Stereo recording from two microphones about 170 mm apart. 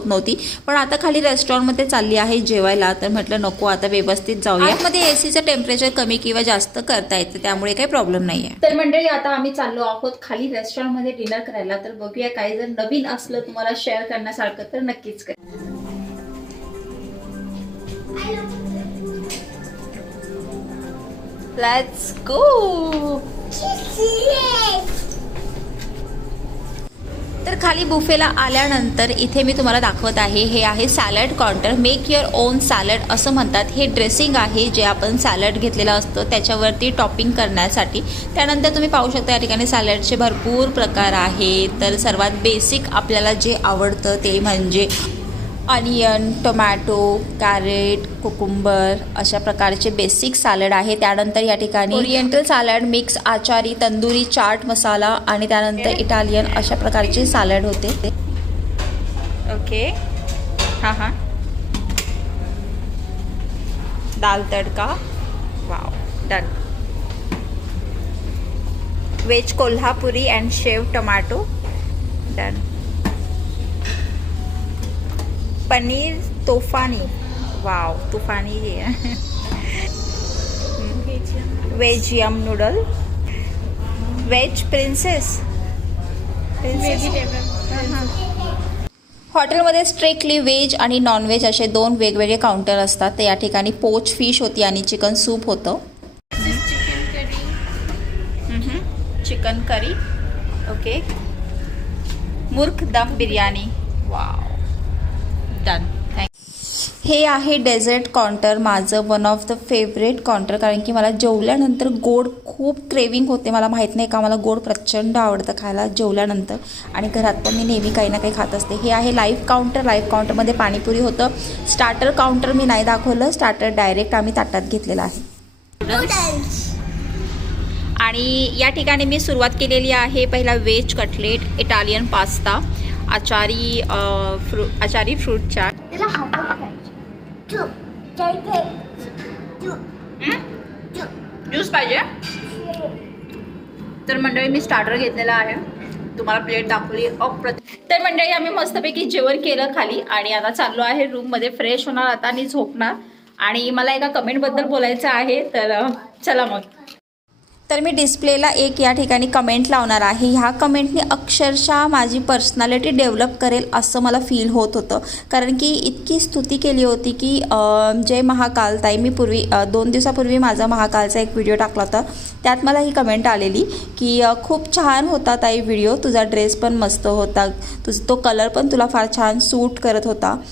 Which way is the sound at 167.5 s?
10° left (ahead or behind).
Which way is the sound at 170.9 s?
5° right (ahead or behind).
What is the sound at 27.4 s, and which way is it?
A woman's voice, 10° left (ahead or behind).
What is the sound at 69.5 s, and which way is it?
A woman's voice, 10° left (ahead or behind).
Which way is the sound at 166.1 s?
10° left (ahead or behind).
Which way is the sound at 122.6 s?
15° left (ahead or behind).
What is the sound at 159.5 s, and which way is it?
A woman's voice, 10° left (ahead or behind).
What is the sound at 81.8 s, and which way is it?
A woman's voice, 10° left (ahead or behind).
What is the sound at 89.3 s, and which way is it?
A woman's voice, 10° left (ahead or behind).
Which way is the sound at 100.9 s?
Centre (ahead or behind).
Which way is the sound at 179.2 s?
10° left (ahead or behind).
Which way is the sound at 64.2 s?
5° left (ahead or behind).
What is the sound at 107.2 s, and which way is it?
A woman's voice, 15° left (ahead or behind).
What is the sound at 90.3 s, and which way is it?
A woman's voice, centre (ahead or behind).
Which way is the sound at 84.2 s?
10° left (ahead or behind).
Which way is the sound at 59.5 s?
5° left (ahead or behind).